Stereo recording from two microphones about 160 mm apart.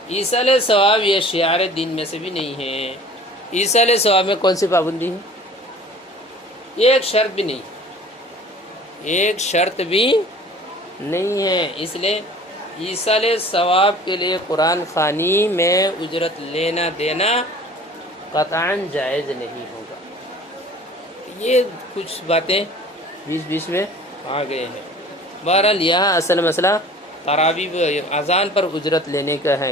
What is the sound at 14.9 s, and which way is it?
Speech, 15° left (ahead or behind).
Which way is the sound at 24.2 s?
40° left (ahead or behind).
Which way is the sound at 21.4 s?
45° left (ahead or behind).